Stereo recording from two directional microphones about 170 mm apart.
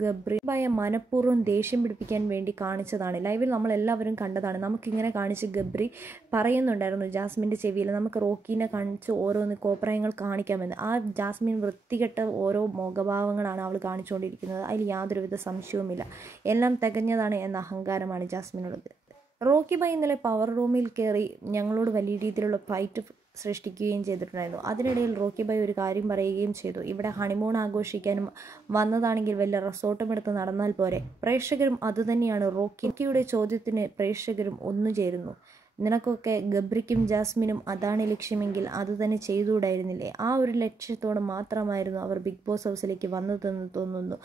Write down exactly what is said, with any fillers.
ഗബ്രി ഭയ മനഃപൂർവ്വം ദേഷ്യം പിടിപ്പിക്കാൻ വേണ്ടി കാണിച്ചതാണ്. ലൈവിൽ നമ്മളെല്ലാവരും കണ്ടതാണ്. നമുക്കിങ്ങനെ കാണിച്ച് ഗബ്രി പറയുന്നുണ്ടായിരുന്നു ജാസ്മിൻ്റെ ചെവിയിൽ നമുക്ക് റോക്കീനെ കാണിച്ച് ഓരോന്ന് കോപ്രായങ്ങൾ കാണിക്കാമെന്ന്. ആ ജാസ്മിൻ വൃത്തികെട്ട ഓരോ മുഖഭാവങ്ങളാണ് അവൾ കാണിച്ചുകൊണ്ടിരിക്കുന്നത്. അതിൽ യാതൊരുവിധ സംശയവുമില്ല. എല്ലാം തികഞ്ഞതാണ് എന്ന അഹങ്കാരമാണ് ജാസ്മിനുള്ളത്. റോക്കി ഭായ് ഇന്നലെ പവർ റൂമിൽ കയറി ഞങ്ങളോട് വലിയ രീതിയിലുള്ള ഫൈറ്റ് സൃഷ്ടിക്കുകയും ചെയ്തിട്ടുണ്ടായിരുന്നു. അതിനിടയിൽ റോക്കി ഭായ് ഒരു കാര്യം പറയുകയും ചെയ്തു. ഇവിടെ ഹണിമൂൺ ആഘോഷിക്കാനും വന്നതാണെങ്കിൽ വല്ല റിസോർട്ടും എടുത്ത് നടന്നാൽ പോരെ. പ്രേക്ഷകരും അതുതന്നെയാണ്. റോക്കിയുടെ ചോദ്യത്തിന് പ്രേക്ഷകരും ഒന്നു ചേരുന്നു. നിനക്കൊക്കെ ഗബ്രിക്കും ജാസ്മിനും അതാണ് ലക്ഷ്യമെങ്കിൽ അതുതന്നെ ചെയ്തുകൂടായിരുന്നില്ലേ? ആ ഒരു ലക്ഷ്യത്തോട് മാത്രമായിരുന്നു അവർ ബിഗ് ബോസ് ഹൗസിലേക്ക് വന്നതെന്ന് തോന്നുന്നു.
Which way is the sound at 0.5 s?
15° right (ahead or behind).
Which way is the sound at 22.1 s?
15° right (ahead or behind).